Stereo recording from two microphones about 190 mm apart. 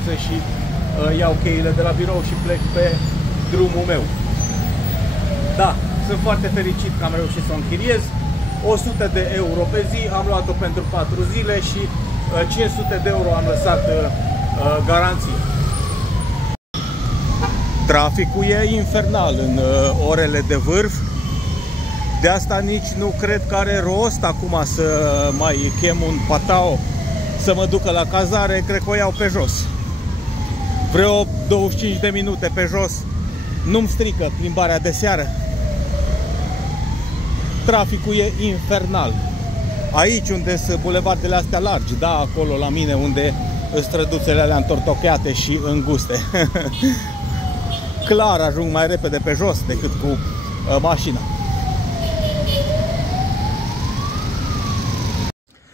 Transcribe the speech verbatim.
Și uh, iau cheile de la birou și plec pe drumul meu. Da, sunt foarte fericit că am reușit să o închiriez. o sută de euro pe zi, am luat-o pentru patru zile și uh, cinci sute de euro am lăsat uh, garanție. Traficul e infernal în uh, orele de vârf. De asta nici nu cred că are rost acum să mai chem un patao să mă ducă la cazare, cred că o iau pe jos. Vreo douăzeci și cinci de minute pe jos nu-mi strică plimbarea de seară. Traficul e infernal. Aici unde sunt bulevardele astea largi, da, acolo la mine unde sunt străduțele alea întortocheate și înguste. Clar ajung mai repede pe jos decât cu uh, mașina.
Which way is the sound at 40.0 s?
20° left (ahead or behind).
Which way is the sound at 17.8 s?
15° left (ahead or behind).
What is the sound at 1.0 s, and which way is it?
Speech, 10° left (ahead or behind).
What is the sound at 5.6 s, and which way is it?
Speech, 10° left (ahead or behind).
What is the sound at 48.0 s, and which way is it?
Speech, 25° left (ahead or behind).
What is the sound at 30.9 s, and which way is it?
Speech, 30° left (ahead or behind).